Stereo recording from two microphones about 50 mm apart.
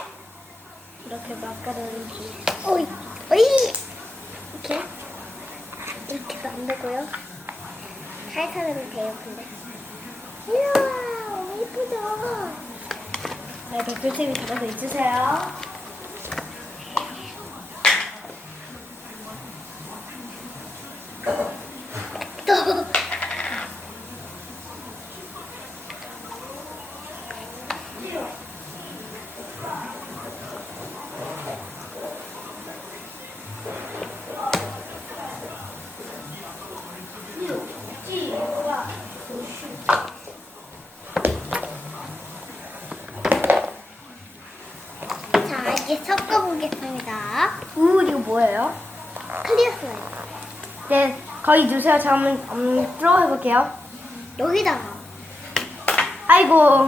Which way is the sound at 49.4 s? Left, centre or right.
Centre.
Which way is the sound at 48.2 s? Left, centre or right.
Right.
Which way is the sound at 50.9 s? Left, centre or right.
Right.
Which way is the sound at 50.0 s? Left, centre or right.
Right.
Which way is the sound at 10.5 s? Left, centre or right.
Centre.